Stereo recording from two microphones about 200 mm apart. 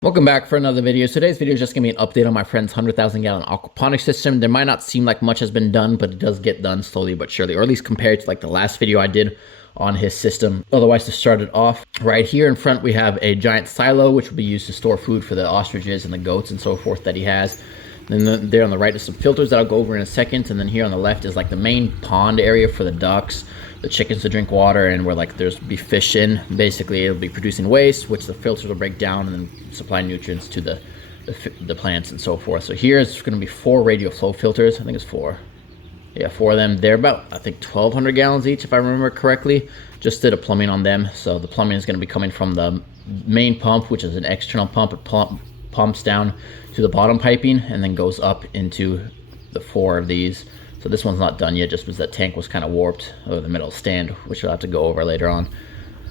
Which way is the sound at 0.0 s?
60° left (ahead or behind).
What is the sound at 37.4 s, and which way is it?
Speech, 55° left (ahead or behind).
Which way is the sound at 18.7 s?
55° left (ahead or behind).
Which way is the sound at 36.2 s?
60° left (ahead or behind).